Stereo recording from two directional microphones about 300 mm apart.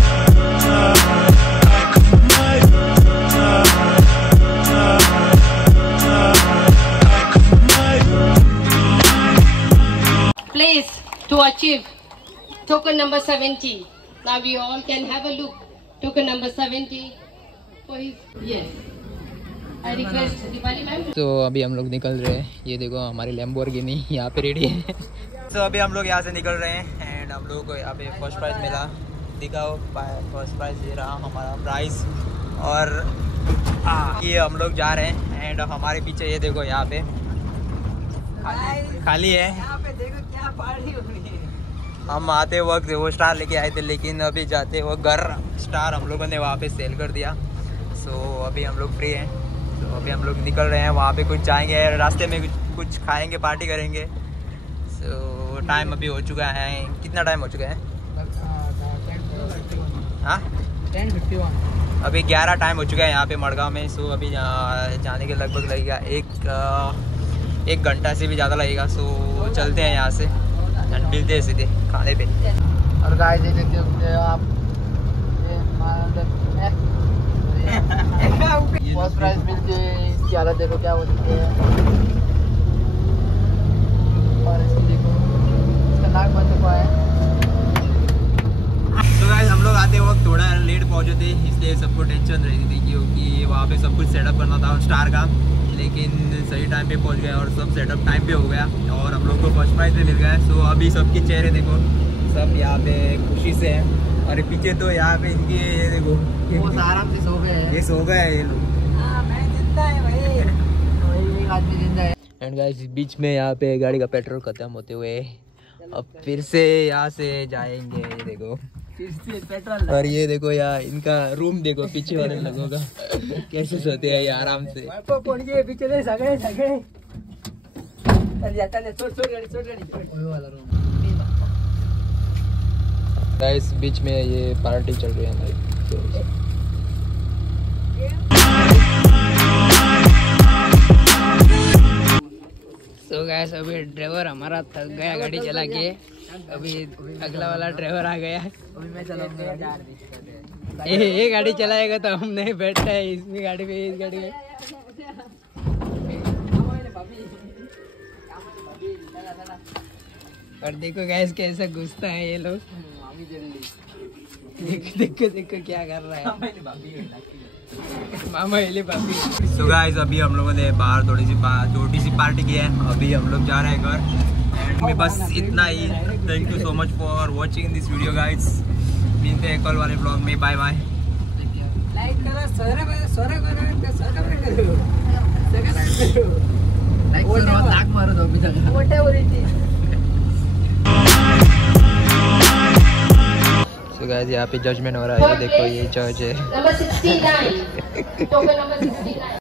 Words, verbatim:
Place to achieve token number seventy. Now we all can have a look. Token number seventy. For his, yes. I request Diwali ma'am. तो अभी हम लोग निकल रहे हैं. ये देखो हमारी लैम्बोर्गिनी यहाँ पे रेडी है. तो अभी हम लोग यहाँ से निकल रहे हैं एंड हम लोग को यहाँ पे फर्स्ट प्राइज मिला. दिखाओ फर्स्ट प्राइज दे रहा हमारा प्राइज. और आ, ये हम लोग जा रहे हैं एंड हमारे पीछे ये देखो यहाँ पे खाली, खाली है. यहाँ पे देखो क्या पार्टी हो रही है. हम आते वक्त वो स्टार लेके आए थे लेकिन अभी जाते वक्त घर स्टार हम लोगों ने वहाँ पे सेल कर दिया. सो so, अभी हम लोग फ्री हैं. तो अभी हम लोग निकल रहे हैं. वहाँ पे कुछ जाएंगे रास्ते में कुछ कुछ खाएंगे पार्टी करेंगे. सो so, टाइम अभी हो चुका है. कितना टाइम हो चुका है? हाँ टेन फिफ्टी वन. अभी ग्यारह टाइम हो चुका है यहाँ पे मड़गांव में. सो so, अभी जाने के लगभग लगेगा एक एक घंटा से भी ज़्यादा लगेगा. सो so, चलते हैं यहाँ से एंड मिलते हैं सीधे खाने पे. और गाइस देख सकते हो आप ये फर्स्ट प्राइज मिलके इसकी हालत देखो क्या हो सकती है. और इसकी देखो इसका नाक बंद हुआ है. तो गाइस हम लोग आते वक्त थोड़ा लेट पहुंचे थे इसलिए सबको टेंशन रही थी क्योंकि वहाँ पे सब कुछ सेटअप करना था स्टार का. लेकिन सही टाइम पे पहुंच गए और सब सेटअप टाइम पे हो गया और हम लोग को फर्स्ट प्राइज भी मिल गया. सो अभी सबके चेहरे देखो सब यहाँ पे खुशी से हैं. और पीछे तो यहाँ पे इनके ये देखो वो आराम से सो गए. ये सो गए ये लोग. मैं जिंदा है भाई. एक आदमी जिंदा है. एंड गाइस बीच में यहाँ पे गाड़ी का पेट्रोल खत्म होते हुए अब फिर से यहाँ से जाएंगे. ये देखो फिर से पेट्रोल. और ये देखो यार इनका रूम देखो पीछे वाले लोगों का कैसे सोते हैं ये आराम से. पीछे सगळे सगळे वाला रूम. गाइस बीच में ये पार्टी चल रही है हमारी. तो गाइस अभी ड्राइवर हमारा थक गया गाड़ी चला के. अभी अगला वाला ड्राइवर आ गया. अभी मैं चलाऊंगा. ये ये गाड़ी चलाएगा तो हम नहीं बैठते है इसमें गाड़ी पे. इस गाड़ी में और देखो गाइस कैसा घुसता है ये लोग. देखो देखो देखो क्या कर रहा है मामा हेली भाभी. सो गाइस अभी हम लोगों ने बाहर थोड़ी सी छोटी सी पार्टी की है. अभी हम लोग जा रहे हैं घर एंड में बस इतना ही. Thank you so much for watching this video guys. मिलते हैं कल वाले ब्लॉग में. Bye bye. लाइक करो सरे सरे करो सरे करो लाइक करो लाख मारो दो भी मोटे हो रही थी. तो गाइस यहाँ पे जजमेंट हो रहा है. ये देखो ये जज है. Number sixty nine. Token number sixty nine.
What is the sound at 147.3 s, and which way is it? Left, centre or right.
A man's voice, centre.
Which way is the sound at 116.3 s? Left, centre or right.
Centre.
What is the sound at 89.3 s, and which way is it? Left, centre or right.
Music, centre.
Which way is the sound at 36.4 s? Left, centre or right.
Centre.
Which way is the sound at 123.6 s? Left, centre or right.
Centre.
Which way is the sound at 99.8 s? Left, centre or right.
Centre.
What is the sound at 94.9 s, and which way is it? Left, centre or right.
Speech, centre.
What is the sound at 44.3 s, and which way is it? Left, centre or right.
Speech, centre.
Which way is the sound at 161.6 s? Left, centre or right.
Centre.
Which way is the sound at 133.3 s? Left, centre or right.
Centre.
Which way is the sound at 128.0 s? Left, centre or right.
Centre.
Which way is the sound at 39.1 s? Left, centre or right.
Left.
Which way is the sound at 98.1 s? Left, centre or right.
Centre.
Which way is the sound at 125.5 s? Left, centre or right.
Centre.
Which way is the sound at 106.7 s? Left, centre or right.
Right.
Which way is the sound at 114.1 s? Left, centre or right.
Left.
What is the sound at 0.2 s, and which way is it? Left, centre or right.
Music, centre.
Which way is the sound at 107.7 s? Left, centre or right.
Centre.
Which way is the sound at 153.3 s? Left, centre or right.
Centre.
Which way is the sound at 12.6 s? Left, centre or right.
Centre.